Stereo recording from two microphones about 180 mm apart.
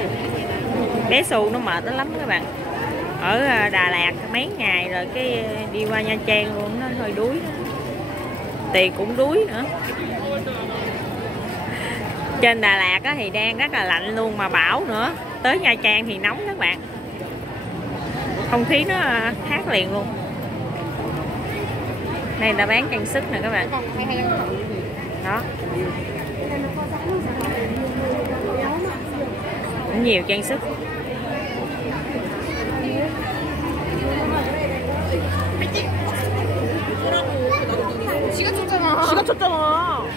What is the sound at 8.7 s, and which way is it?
Speech, centre (ahead or behind).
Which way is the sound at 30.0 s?
5° right (ahead or behind).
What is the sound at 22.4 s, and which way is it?
A woman's voice, 5° right (ahead or behind).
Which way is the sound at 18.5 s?
Centre (ahead or behind).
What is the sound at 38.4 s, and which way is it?
Chatter, 25° left (ahead or behind).